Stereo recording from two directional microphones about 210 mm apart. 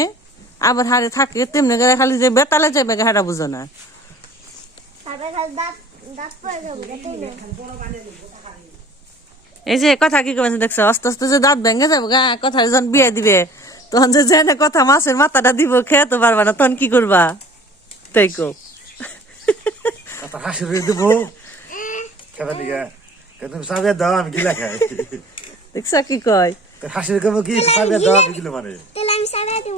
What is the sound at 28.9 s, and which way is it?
Child singing, 30° left (ahead or behind).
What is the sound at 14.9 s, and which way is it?
A woman's voice, 15° left (ahead or behind).